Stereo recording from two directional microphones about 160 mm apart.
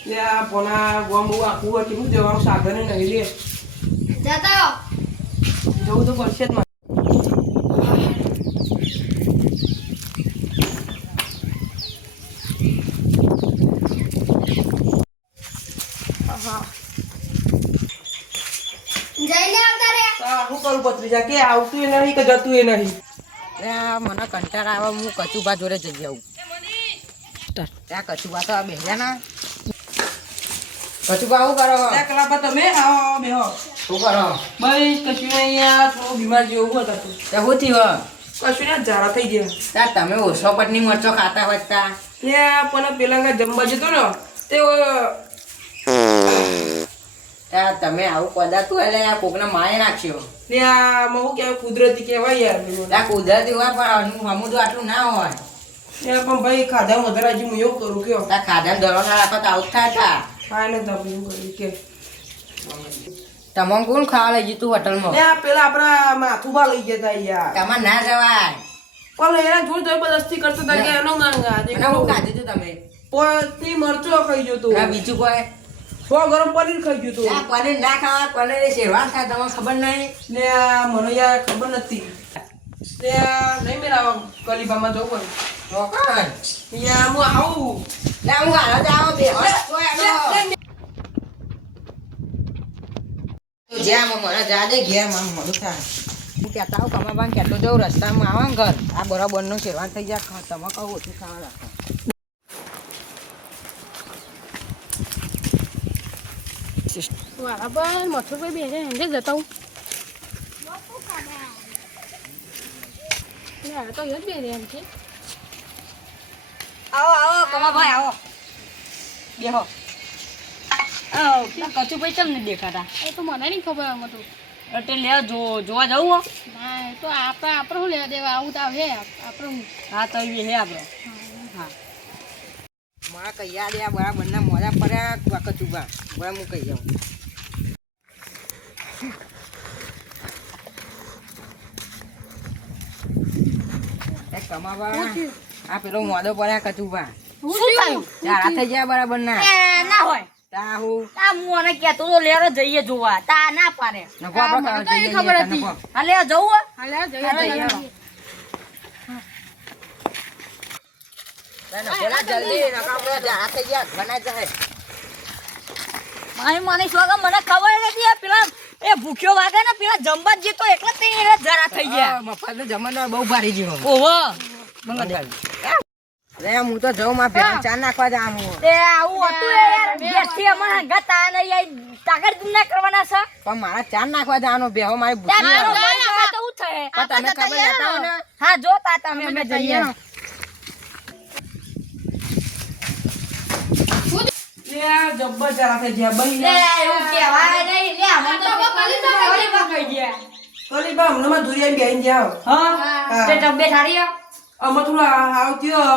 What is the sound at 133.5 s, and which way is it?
Speech, centre (ahead or behind).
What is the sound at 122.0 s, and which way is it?
Speech, 20° left (ahead or behind).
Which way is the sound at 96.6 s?
15° left (ahead or behind).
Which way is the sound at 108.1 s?
Centre (ahead or behind).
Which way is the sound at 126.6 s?
40° left (ahead or behind).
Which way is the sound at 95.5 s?
5° left (ahead or behind).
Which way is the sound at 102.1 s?
5° right (ahead or behind).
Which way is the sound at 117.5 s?
30° left (ahead or behind).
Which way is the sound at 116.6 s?
25° left (ahead or behind).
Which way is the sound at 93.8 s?
15° left (ahead or behind).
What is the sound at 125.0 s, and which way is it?
Speech, 10° left (ahead or behind).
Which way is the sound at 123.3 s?
45° left (ahead or behind).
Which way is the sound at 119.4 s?
25° left (ahead or behind).